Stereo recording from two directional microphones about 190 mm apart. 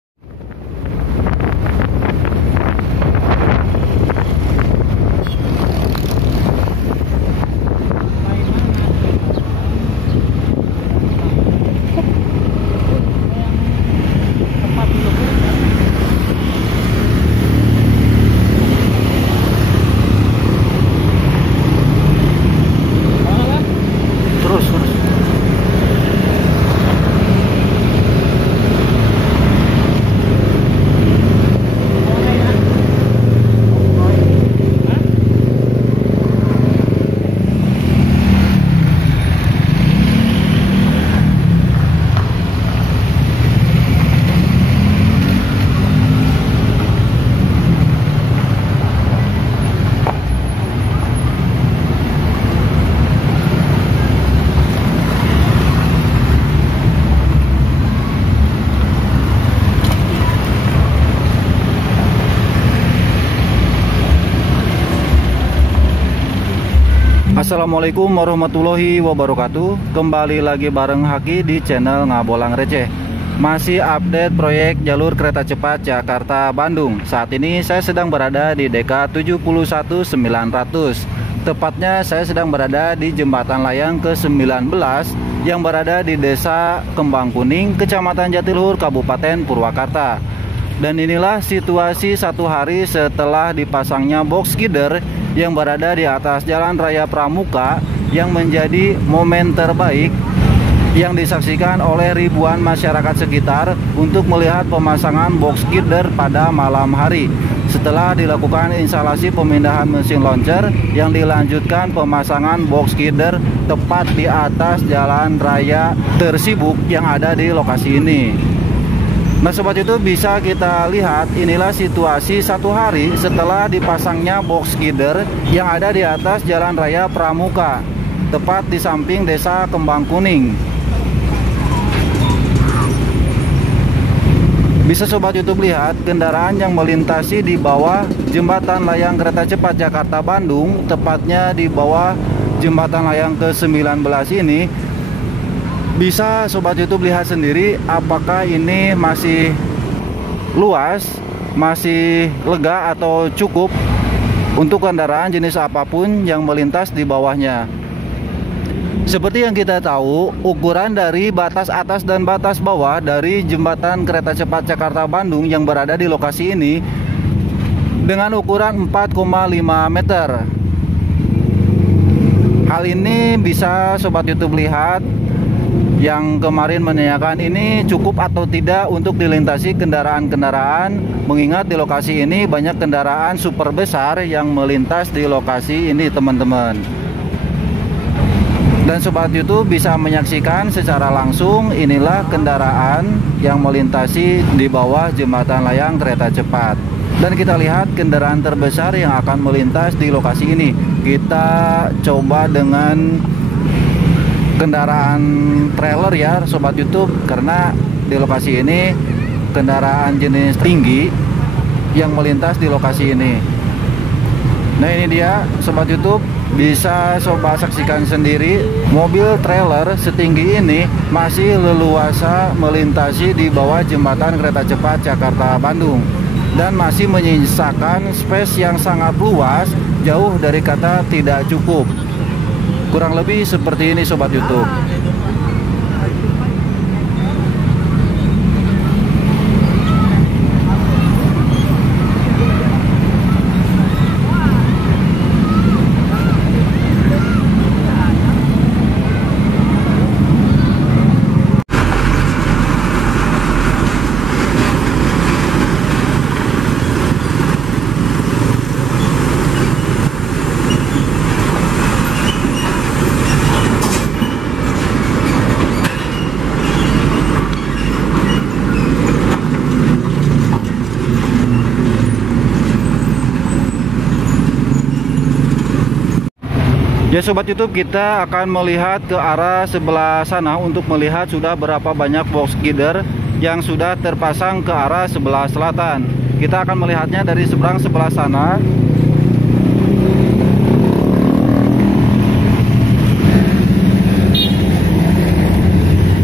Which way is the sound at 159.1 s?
25° right (ahead or behind).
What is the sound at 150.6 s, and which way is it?
Speech, 15° right (ahead or behind).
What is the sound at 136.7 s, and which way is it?
Speech, 15° right (ahead or behind).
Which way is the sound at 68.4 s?
15° right (ahead or behind).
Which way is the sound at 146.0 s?
25° right (ahead or behind).